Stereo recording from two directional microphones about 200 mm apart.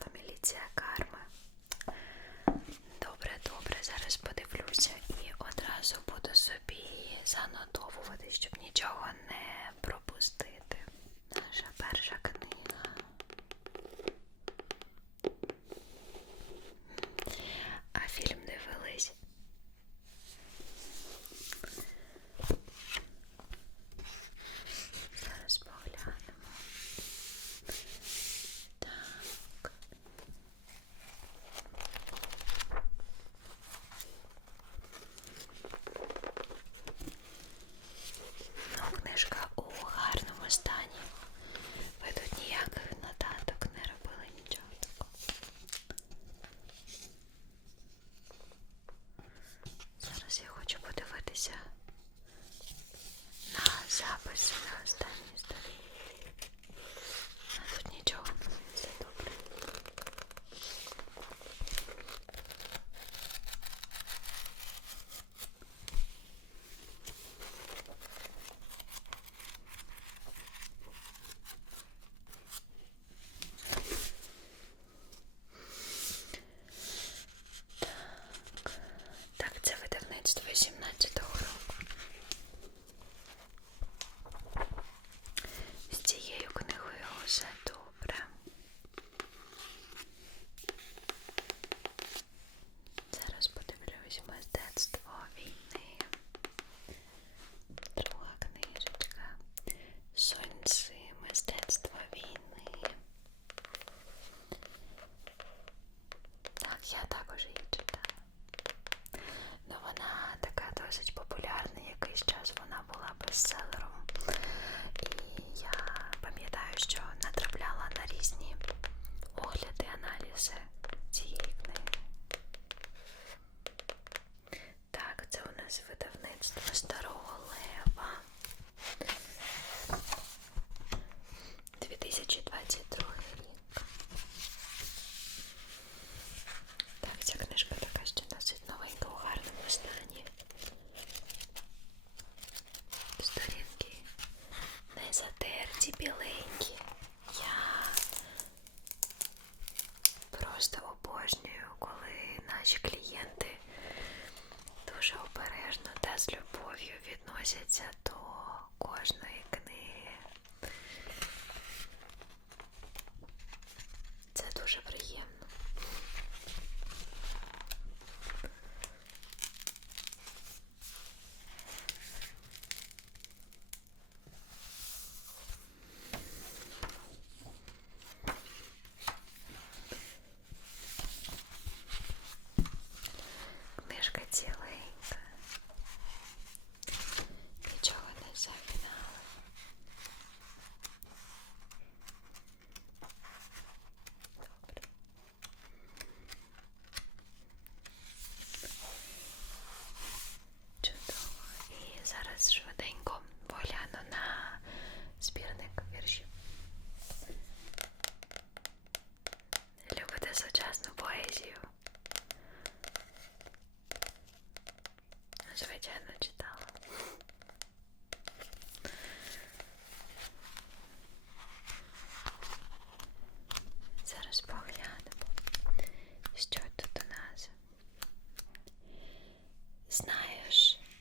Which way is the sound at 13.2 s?
35° right (ahead or behind).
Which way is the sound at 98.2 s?
35° left (ahead or behind).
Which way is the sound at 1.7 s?
10° right (ahead or behind).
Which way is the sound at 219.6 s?
50° left (ahead or behind).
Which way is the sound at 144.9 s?
20° right (ahead or behind).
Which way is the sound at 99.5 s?
40° left (ahead or behind).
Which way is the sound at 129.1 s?
10° left (ahead or behind).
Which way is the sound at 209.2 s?
45° left (ahead or behind).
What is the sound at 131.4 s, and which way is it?
Whispering, centre (ahead or behind).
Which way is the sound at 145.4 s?
40° right (ahead or behind).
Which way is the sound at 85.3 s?
10° left (ahead or behind).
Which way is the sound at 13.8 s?
55° right (ahead or behind).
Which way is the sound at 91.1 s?
35° right (ahead or behind).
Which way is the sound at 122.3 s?
45° left (ahead or behind).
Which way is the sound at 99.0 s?
15° left (ahead or behind).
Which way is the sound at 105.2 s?
30° left (ahead or behind).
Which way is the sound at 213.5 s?
55° left (ahead or behind).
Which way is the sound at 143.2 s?
45° right (ahead or behind).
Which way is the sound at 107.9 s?
35° left (ahead or behind).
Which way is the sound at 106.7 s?
20° right (ahead or behind).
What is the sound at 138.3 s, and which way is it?
Whispering, 15° right (ahead or behind).